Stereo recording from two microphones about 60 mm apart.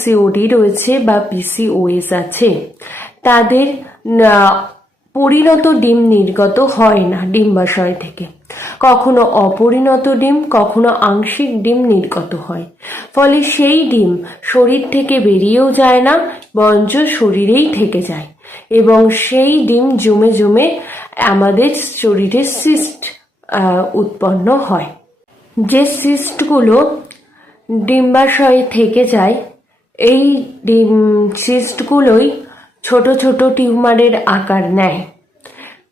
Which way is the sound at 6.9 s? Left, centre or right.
Left.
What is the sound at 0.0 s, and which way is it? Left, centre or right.
Speech, left.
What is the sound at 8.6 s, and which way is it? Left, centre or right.
A woman's voice, left.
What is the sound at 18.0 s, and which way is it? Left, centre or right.
A woman's voice, left.